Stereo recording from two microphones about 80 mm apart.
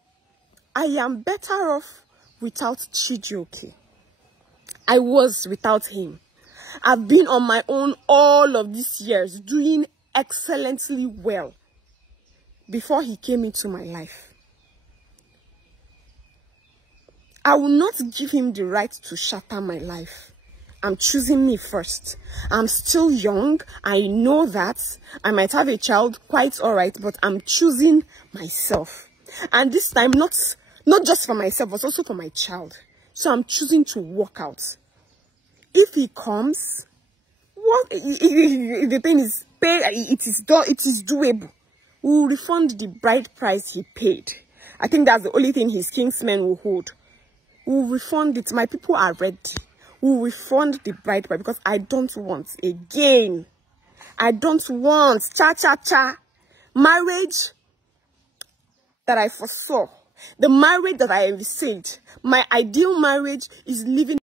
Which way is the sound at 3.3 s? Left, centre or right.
Right.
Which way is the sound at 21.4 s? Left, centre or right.
Right.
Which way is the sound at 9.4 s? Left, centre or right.
Right.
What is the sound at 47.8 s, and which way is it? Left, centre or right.
Speech, right.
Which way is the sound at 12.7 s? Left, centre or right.
Right.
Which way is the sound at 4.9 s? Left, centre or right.
Right.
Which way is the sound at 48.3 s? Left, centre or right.
Right.